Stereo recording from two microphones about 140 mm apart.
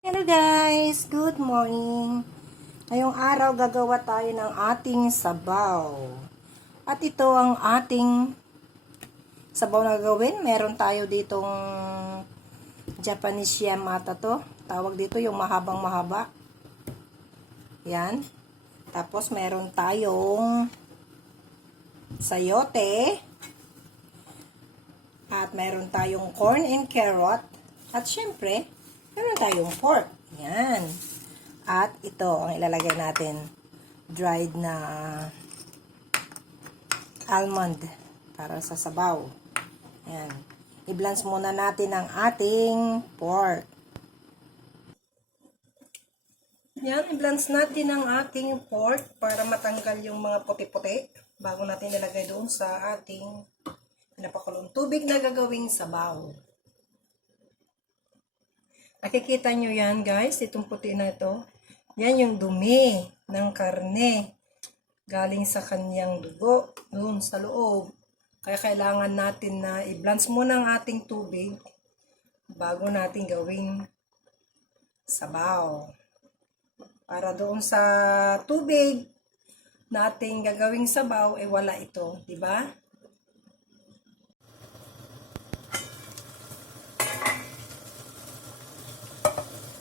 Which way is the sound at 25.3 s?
50° right (ahead or behind).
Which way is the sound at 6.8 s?
25° right (ahead or behind).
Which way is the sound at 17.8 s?
20° right (ahead or behind).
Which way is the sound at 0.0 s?
15° right (ahead or behind).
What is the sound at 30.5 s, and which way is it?
Speech, 35° right (ahead or behind).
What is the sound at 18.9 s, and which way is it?
Speech, 40° right (ahead or behind).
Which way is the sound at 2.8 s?
35° right (ahead or behind).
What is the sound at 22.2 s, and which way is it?
Speech, 40° right (ahead or behind).